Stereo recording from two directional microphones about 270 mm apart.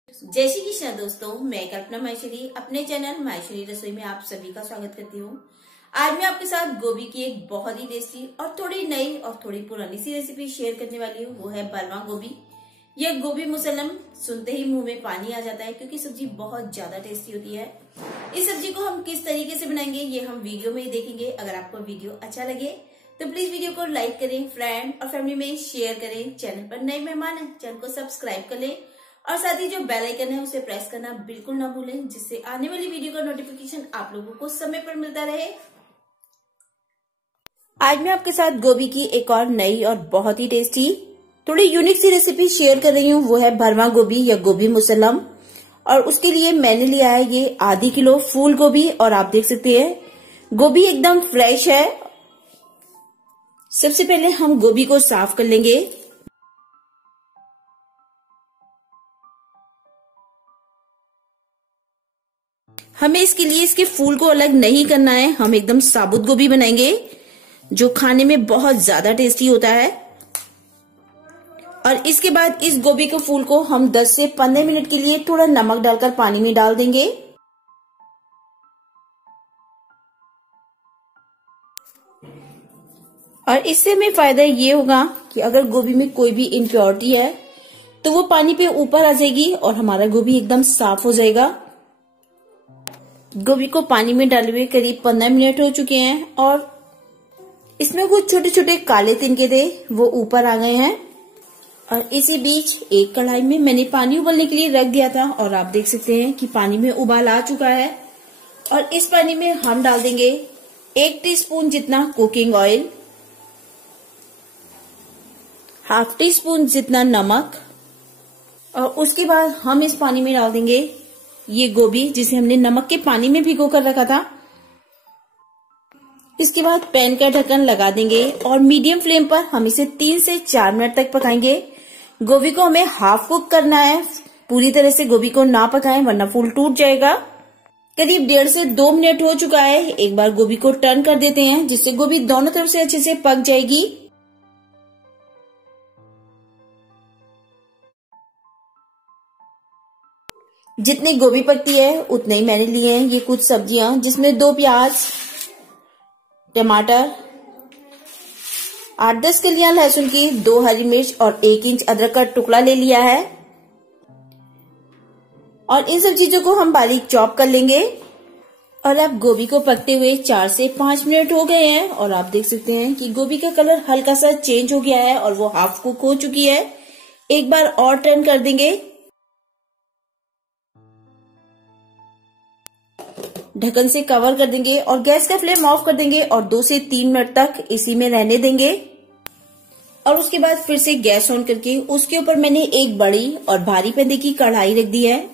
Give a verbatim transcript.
जय श्री कृष्ण दोस्तों, मैं कल्पना माहेश्वरी अपने चैनल माहेश्वरी रसोई में आप सभी का स्वागत करती हूँ। आज मैं आपके साथ गोभी की एक बहुत ही टेस्टी और थोड़ी नई और थोड़ी पुरानी सी रेसिपी शेयर करने वाली हूँ। वो है बरवा गोभी। यह गोभी मुसल्लम सुनते ही मुंह में पानी आ जाता है क्योंकि सब्जी बहुत ज्यादा टेस्टी होती है। इस सब्जी को हम किस तरीके से बनाएंगे ये हम वीडियो में ही देखेंगे। अगर आपको वीडियो अच्छा लगे तो प्लीज वीडियो को लाइक करें, फ्रेंड और फैमिली में शेयर करें। चैनल पर नए मेहमान हैं, चैनल को सब्सक्राइब कर लें और साथ ही जो बेल आइकन है उसे प्रेस करना बिल्कुल ना भूलें, जिससे आने वाली वीडियो का नोटिफिकेशन आप लोगों को समय पर मिलता रहे। आज मैं आपके साथ गोभी की एक और नई और बहुत ही टेस्टी थोड़ी यूनिक सी रेसिपी शेयर कर रही हूँ। वो है भरवा गोभी या गोभी मुसल्लम। और उसके लिए मैंने लिया है ये आधी किलो फूल गोभी। और आप देख सकते हैं गोभी एकदम फ्रेश है। सबसे पहले हम गोभी को साफ कर लेंगे। हमें इसके लिए इसके फूल को अलग नहीं करना है, हम एकदम साबुत गोभी बनाएंगे जो खाने में बहुत ज्यादा टेस्टी होता है। और इसके बाद इस गोभी के फूल को हम दस से पंद्रह मिनट के लिए थोड़ा नमक डालकर पानी में डाल देंगे। और इससे हमें फायदा ये होगा कि अगर गोभी में कोई भी इम्प्योरिटी है तो वो पानी पे ऊपर आ जाएगी और हमारा गोभी एकदम साफ हो जाएगा। गोभी को पानी में डाले हुए करीब पंद्रह मिनट हो चुके हैं और इसमें कुछ छोटे छोटे काले तिनके थे वो ऊपर आ गए हैं। और इसी बीच एक कढ़ाई में मैंने पानी उबलने के लिए रख दिया था और आप देख सकते हैं कि पानी में उबाल आ चुका है। और इस पानी में हम डाल देंगे एक टीस्पून जितना cooking oil, half tea spoon जितना नमक और उसके बाद हम इस पानी में डाल देंगे ये गोभी जिसे हमने नमक के पानी में भिगो कर रखा था। इसके बाद पैन का ढक्कन लगा देंगे और मीडियम फ्लेम पर हम इसे तीन से चार मिनट तक पकाएंगे। गोभी को हमें हाफ कुक करना है, पूरी तरह से गोभी को ना पकाएं वरना फूल टूट जाएगा। करीब डेढ़ से दो मिनट हो चुका है। एक बार गोभी को टर्न कर देते हैं जिससे गोभी दोनों तरफ से अच्छे से पक जाएगी। जितनी गोभी पकती है उतने ही मैंने लिए हैं ये कुछ सब्जियां, जिसमें दो प्याज, टमाटर, आठ दस कलियां लहसुन की, दो हरी मिर्च और एक इंच अदरक का टुकड़ा ले लिया है। और इन सब चीजों को हम बारीक चॉप कर लेंगे। और अब गोभी को पकते हुए चार से पांच मिनट हो गए हैं और आप देख सकते हैं कि गोभी का कलर हल्का सा चेंज हो गया है और वो हाफ कुक हो चुकी है। एक बार और टर्न कर देंगे। ढक्कन से कवर कर देंगे और गैस का फ्लेम ऑफ कर देंगे और दो से तीन मिनट तक इसी में रहने देंगे। और उसके बाद फिर से गैस ऑन करके उसके ऊपर मैंने एक बड़ी और भारी पैदे की कढ़ाई रख दी है।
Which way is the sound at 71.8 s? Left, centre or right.
Right.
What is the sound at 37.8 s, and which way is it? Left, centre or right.
A woman's voice, centre.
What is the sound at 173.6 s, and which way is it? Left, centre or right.
A woman's voice, right.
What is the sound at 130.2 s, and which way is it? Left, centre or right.
A woman's voice, centre.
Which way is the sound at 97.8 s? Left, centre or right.
Centre.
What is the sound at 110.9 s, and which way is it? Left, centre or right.
A woman's voice, right.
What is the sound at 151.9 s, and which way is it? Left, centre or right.
A woman's voice, centre.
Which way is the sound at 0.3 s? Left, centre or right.
Centre.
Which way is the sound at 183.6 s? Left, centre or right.
Centre.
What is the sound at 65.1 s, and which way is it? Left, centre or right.
A woman's voice, right.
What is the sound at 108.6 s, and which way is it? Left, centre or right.
A woman's voice, right.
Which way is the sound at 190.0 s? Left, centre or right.
Right.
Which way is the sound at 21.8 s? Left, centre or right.
Centre.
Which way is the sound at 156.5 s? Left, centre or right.
Centre.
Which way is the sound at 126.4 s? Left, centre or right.
Centre.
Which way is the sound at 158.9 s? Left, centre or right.
Centre.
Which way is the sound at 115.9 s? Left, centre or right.
Centre.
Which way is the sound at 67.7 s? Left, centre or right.
Right.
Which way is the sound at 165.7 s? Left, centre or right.
Centre.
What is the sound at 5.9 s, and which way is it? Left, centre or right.
A woman's voice, centre.